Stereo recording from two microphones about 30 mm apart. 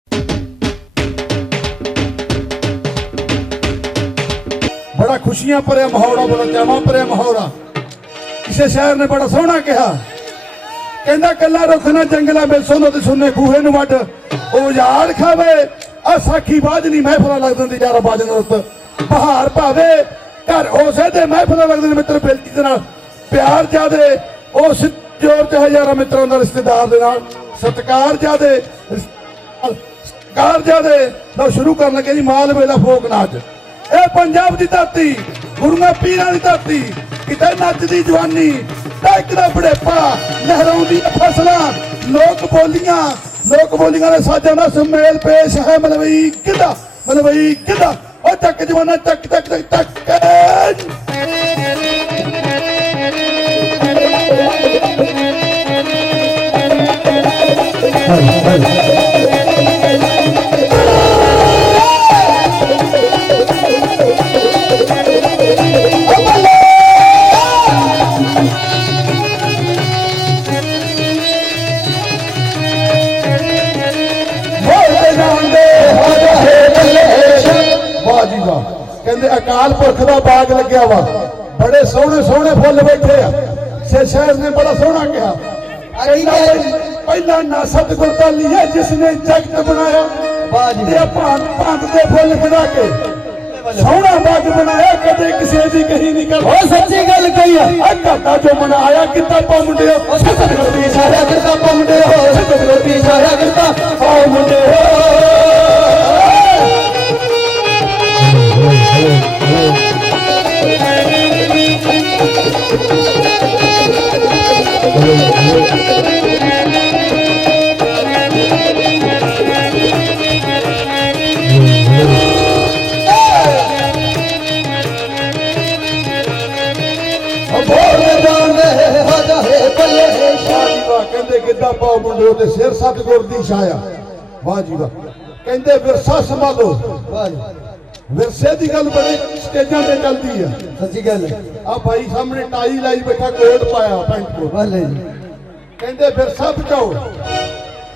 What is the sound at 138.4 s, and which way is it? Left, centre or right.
Speech, centre.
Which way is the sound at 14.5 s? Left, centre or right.
Left.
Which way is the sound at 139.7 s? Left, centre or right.
Centre.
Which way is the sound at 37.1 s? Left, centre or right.
Centre.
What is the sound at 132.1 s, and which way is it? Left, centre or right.
A man's voice, left.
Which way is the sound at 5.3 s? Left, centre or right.
Left.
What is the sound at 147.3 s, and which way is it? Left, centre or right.
Music, centre.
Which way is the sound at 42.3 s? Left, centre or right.
Centre.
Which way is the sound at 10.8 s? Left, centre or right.
Left.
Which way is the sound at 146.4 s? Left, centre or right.
Centre.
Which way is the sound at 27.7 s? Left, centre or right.
Left.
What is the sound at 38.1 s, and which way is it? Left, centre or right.
A man's voice, centre.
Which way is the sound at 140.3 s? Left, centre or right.
Centre.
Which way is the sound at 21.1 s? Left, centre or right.
Left.